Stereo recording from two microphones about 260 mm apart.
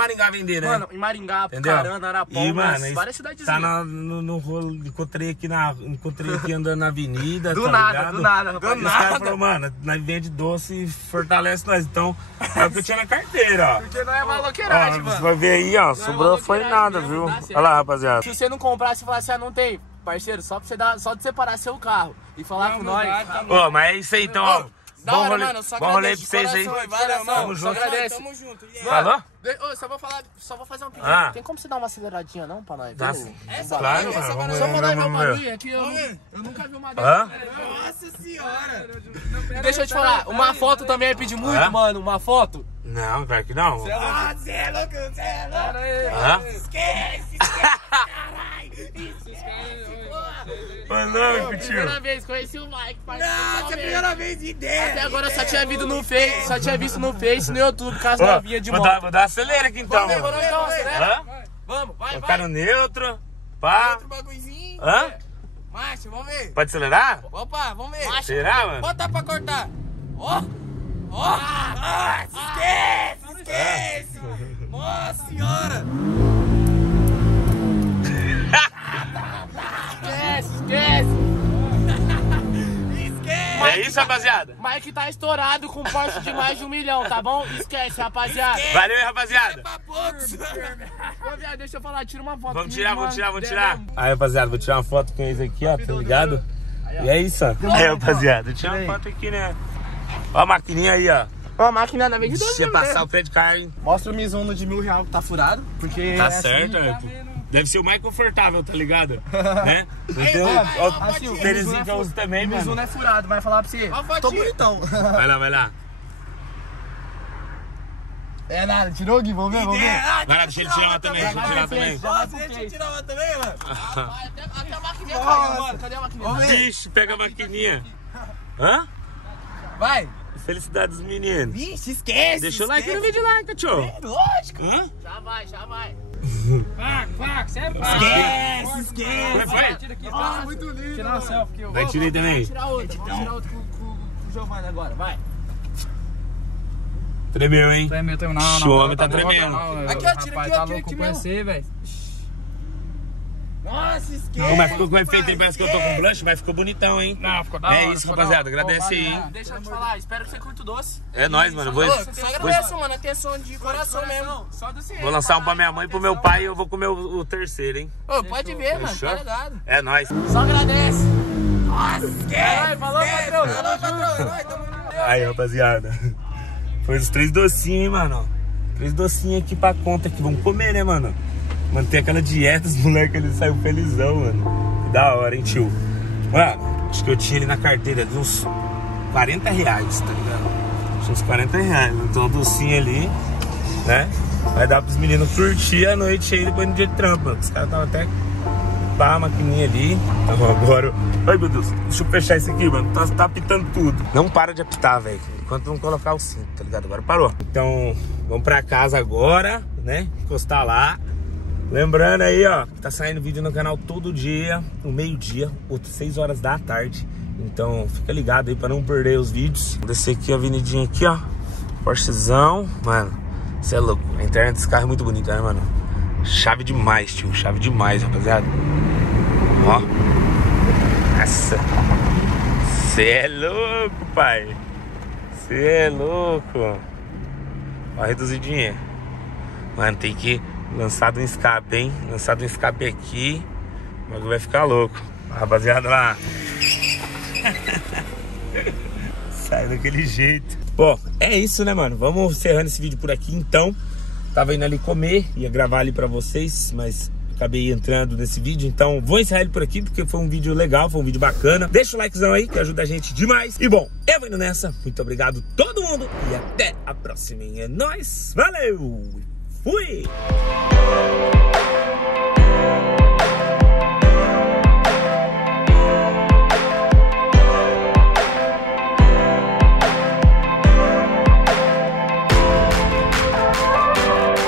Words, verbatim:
Maringá vender, né? Mano, em Maringá, Pucarana, Arapongas, várias cidades. Tá na, no, no rolo, encontrei aqui, na, encontrei aqui andando na avenida. Do tá nada, ligado? do nada, rapaz. Do nada. Os caras falaram, mano, nós vende doce e fortalece nós. Então, é o que eu tinha na carteira, ó. Porque não é maloqueiragem, mano. Você vai ver aí, ó, não sobrou é foi nada, viu? Olha lá, rapaziada. Se você não comprasse e falasse, ah, não tem, parceiro, só pra você dar, só de separar seu carro e falar não, com nós. Ó, oh, mas é isso aí, então, ó. Da bom hora, rolê, mano, só bom rolê pra vocês aí. Tamo junto. Agradece. Tamo junto. Falou? Ô, só vou falar, só vou fazer um pedido. Ah. Tem como você dar uma aceleradinha não pra nós? Dá sim. Essa claro, vai, vamos só pra nós ver o barulho aqui. Eu, eu nunca vi uma dessa. Nossa senhora. E deixa eu te falar, uma foto também é pedir muito, ah? mano. Uma foto. Não, velho que não. Ah, você é louco, você é louco. Esquece, esquece, caralho. Esquece, porra. Primeira vez, conheci o Mike, parceiro. Nossa, primeira vez de ideia. Até agora eu só tinha visto no Face, só tinha visto no Face, no YouTube, caso não vinha de moto. Vou dar, vou dar acelera aqui então. Vamos, vamos, então, acelera. Vamos, vai, vai. Colocar no neutro, pá. Outro bagulhozinho. Hã? Marcha, vamos ver. Pode acelerar? Opa, vamos ver. Marcha. Será, mano? Bota pra cortar. Ó, ó. Ah, esquece, esquece. Nossa senhora. Esquece, esquece. É isso, rapaziada? Mike tá estourado com Porsche de mais de um milhão, tá bom? Esquece, rapaziada. Esquece. Valeu aí, rapaziada. Ô, viado, deixa eu falar, tira uma foto. Vamos tirar, vamos tirar, vamos tirar. Aí, rapaziada, vou tirar uma foto com eles aqui, ó, tá ligado? E é isso, ó. Aí, rapaziada, tira uma foto aqui, né? Ó a maquininha aí, ó. Ó, a máquina na vez de dois. Deixa eu passar o pé de carne. Mostra o Mizuno de mil reais que tá furado, porque... Tá certo, assim, deve ser o mais confortável, tá ligado? Né? Assim, o tênisinho que eu uso também, mano. O Mizuno é furado, vai falar pra você. Tô bonitão. Vai lá, vai lá. É nada, tirou, Gui? Vamos ver, vamos ver. Vai lá, deixa ele tirar uma também, deixa ele tirar também. Deixa ele tirar uma também, mano. Até a maquininha caiu, mano. Cadê a maquininha? Vixe, pega a maquininha. Hã? Vai. Felicidade dos meninos. Vixe, esquece. Deixa o like no vídeo lá, cachorro. É lógico. Hã? Já vai, já vai. Vaca, vaca, você é vaca. Esquece, esquece. Vai, tira aqui. Ah, muito lindo. Tirar o selfie. Vai, tirei também. Vou tirar outro, vou tirar outro com, com, com o Giovanni agora, vai. Tremeu, hein? Tremeu, tremeu. Não, não. O homem tá tremendo. Aqui, ó, tira aqui, ó, tira aqui mesmo. Velho. Nossa, esquece. Não, mas ficou com efeito aí, parece que eu tô com blush, mas ficou bonitão, hein? Não, ficou da hora. É isso, rapaziada, agradece aí, hein? Deixa eu te falar, espero que você curta o doce. É nóis, mano. Vou... Só agradeço, mano, atenção de coração mesmo. Só do ciência. Vou lançar um pra minha mãe e pro meu pai e eu vou comer o, o terceiro, hein? Ô, pode ver, mano, tá ligado? É nóis. Só agradece. Nossa, esquece. Falou, patrão. Falou, patrão. Vai, tamo junto. Aí, rapaziada. Foi os três docinhos, hein, mano? Três docinhos aqui pra conta que vamos comer, né, mano? Manter aquela dieta, os moleques, eles saíram felizão, mano. Que da hora, hein, tio? Mano, acho que eu tinha ali na carteira de uns quarenta reais, tá ligado? Uns quarenta reais. Então, o docinho ali, né? Vai dar pros meninos curtir a noite aí depois do dia de trampo, mano. Os caras estavam até pá, a maquininha ali. Então, agora... Ai, meu Deus. Deixa eu fechar isso aqui, mano. Tá, tá apitando tudo. Não para de apitar, velho. Enquanto não colocar o cinto, tá ligado? Agora parou. Então, vamos pra casa agora, né? Encostar lá. Lembrando aí, ó, que tá saindo vídeo no canal todo dia, no meio-dia, outro seis horas da tarde. Então, fica ligado aí pra não perder os vídeos. Vou descer aqui a avenidinha aqui, ó. Porschezão. Mano, você é louco. A internet desse carro é muito bonita, né, mano? Chave demais, tio. Chave demais, rapaziada. Ó. Nossa. Você é louco, pai. Você é louco. Ó, reduzidinha. Mano, tem que... Lançado um escape, hein? Lançado um escape aqui. O bagulho vai ficar louco. Rapaziada lá. Sai daquele jeito. Bom, é isso, né, mano? Vamos encerrando esse vídeo por aqui, então. Tava indo ali comer, ia gravar ali pra vocês, mas acabei entrando nesse vídeo, então vou encerrar ele por aqui, porque foi um vídeo legal, foi um vídeo bacana. Deixa o likezão aí, que ajuda a gente demais. E bom, eu vou indo nessa. Muito obrigado todo mundo e até a próxima. É nóis, valeu! Fui!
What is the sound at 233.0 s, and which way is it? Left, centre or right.
Speech, centre.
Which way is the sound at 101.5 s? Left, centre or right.
Centre.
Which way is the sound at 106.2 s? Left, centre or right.
Right.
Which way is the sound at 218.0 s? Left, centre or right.
Centre.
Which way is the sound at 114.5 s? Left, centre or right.
Right.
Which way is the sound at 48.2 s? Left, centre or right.
Centre.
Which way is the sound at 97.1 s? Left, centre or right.
Centre.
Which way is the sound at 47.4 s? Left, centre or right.
Centre.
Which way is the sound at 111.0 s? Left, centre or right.
Left.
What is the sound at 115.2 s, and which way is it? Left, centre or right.
Speech, right.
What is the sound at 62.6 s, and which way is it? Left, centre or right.
Speech, centre.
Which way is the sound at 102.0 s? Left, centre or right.
Centre.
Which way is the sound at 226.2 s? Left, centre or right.
Centre.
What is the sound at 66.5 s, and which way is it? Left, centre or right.
Speech, centre.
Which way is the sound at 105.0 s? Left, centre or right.
Right.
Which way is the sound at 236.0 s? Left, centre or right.
Centre.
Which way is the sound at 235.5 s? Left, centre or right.
Centre.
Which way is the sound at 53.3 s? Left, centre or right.
Centre.